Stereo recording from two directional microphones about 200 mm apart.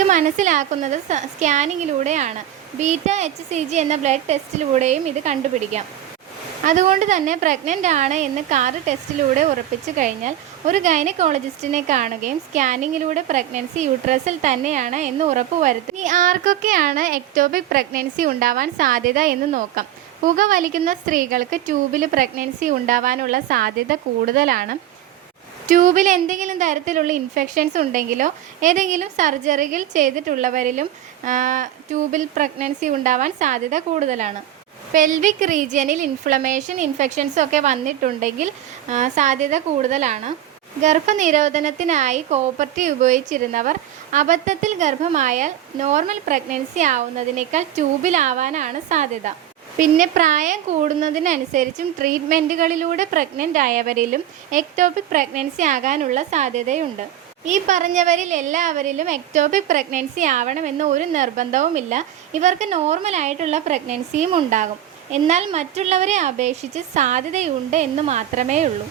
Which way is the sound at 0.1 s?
40° right (ahead or behind).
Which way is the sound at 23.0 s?
40° right (ahead or behind).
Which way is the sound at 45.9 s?
40° right (ahead or behind).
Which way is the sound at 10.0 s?
40° right (ahead or behind).